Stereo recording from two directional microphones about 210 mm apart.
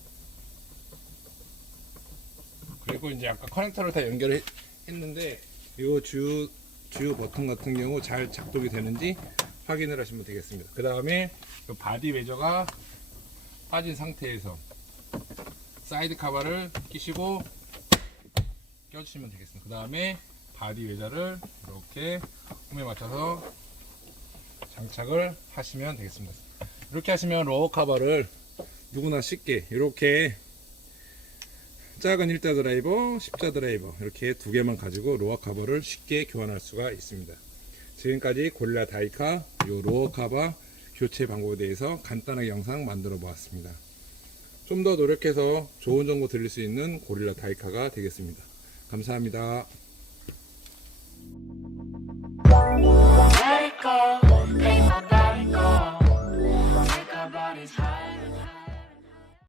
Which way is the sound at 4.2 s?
50° right (ahead or behind).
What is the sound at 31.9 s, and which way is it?
Speech, 50° right (ahead or behind).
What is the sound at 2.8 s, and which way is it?
Speech, 35° right (ahead or behind).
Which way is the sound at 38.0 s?
50° right (ahead or behind).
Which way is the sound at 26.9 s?
30° right (ahead or behind).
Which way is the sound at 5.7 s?
55° right (ahead or behind).